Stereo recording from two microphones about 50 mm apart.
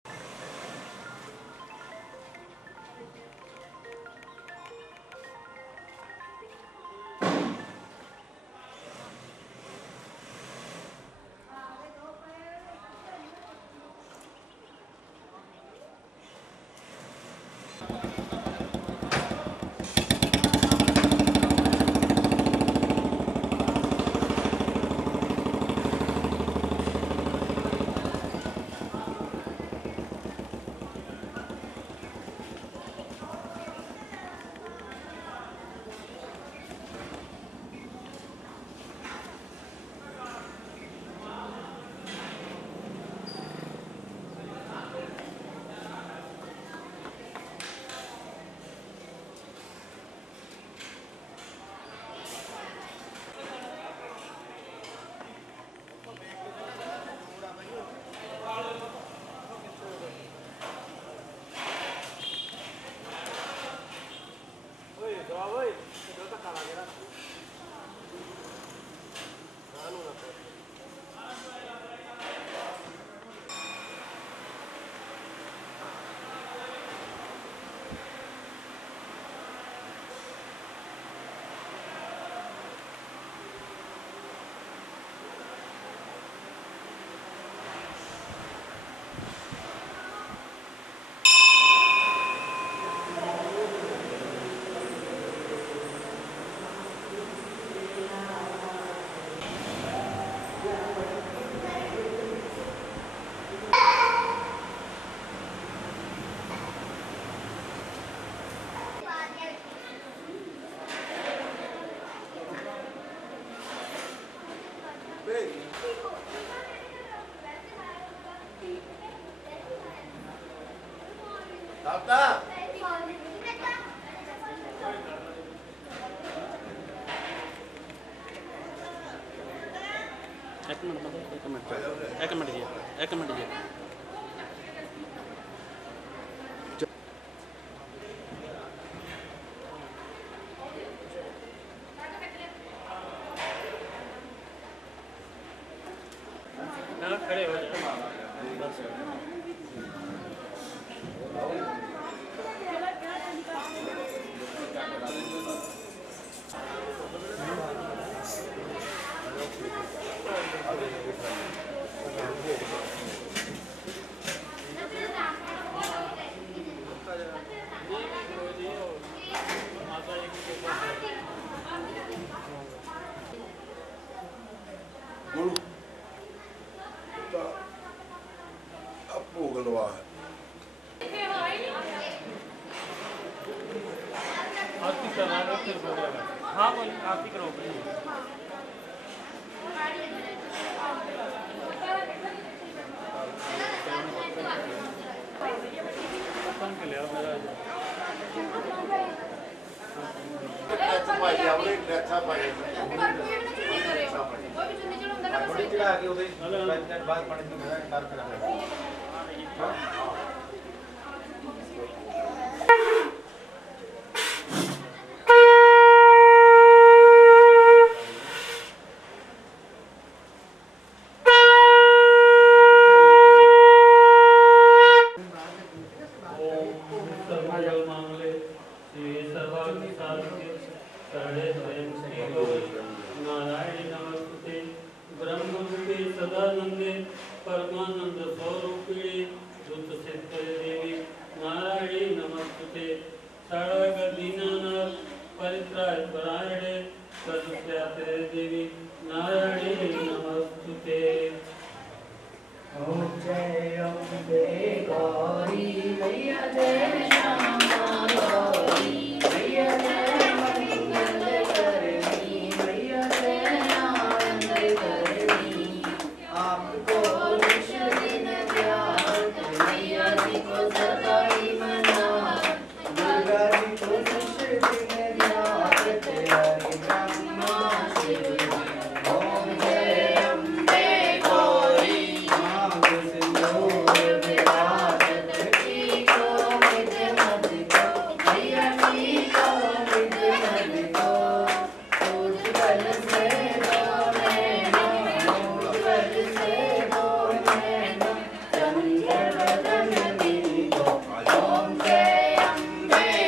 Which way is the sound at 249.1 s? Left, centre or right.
Centre.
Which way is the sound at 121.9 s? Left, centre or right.
Centre.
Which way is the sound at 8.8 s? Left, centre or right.
Centre.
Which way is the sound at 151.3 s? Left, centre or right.
Centre.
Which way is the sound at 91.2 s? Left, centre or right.
Centre.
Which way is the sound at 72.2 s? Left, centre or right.
Centre.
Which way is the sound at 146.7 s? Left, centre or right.
Centre.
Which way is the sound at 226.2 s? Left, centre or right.
Right.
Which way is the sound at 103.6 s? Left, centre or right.
Centre.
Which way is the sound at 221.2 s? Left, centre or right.
Centre.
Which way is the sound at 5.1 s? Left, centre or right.
Right.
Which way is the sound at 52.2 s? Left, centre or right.
Centre.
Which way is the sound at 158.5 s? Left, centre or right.
Centre.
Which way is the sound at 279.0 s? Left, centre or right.
Centre.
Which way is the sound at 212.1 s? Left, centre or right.
Centre.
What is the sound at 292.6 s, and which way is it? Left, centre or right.
Music, centre.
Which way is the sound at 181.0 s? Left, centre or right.
Centre.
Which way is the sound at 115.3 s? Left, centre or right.
Centre.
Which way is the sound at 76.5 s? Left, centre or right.
Right.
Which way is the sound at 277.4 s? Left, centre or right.
Centre.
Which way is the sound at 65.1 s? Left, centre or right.
Right.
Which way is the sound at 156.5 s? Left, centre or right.
Centre.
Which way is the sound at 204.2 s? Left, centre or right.
Centre.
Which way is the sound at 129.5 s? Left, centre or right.
Centre.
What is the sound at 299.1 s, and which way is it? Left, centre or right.
Music, centre.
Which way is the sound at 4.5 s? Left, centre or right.
Centre.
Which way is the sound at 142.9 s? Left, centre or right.
Right.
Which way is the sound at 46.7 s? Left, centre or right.
Right.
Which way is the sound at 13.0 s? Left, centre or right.
Right.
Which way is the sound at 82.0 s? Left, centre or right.
Right.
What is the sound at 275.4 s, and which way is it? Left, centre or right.
Music, centre.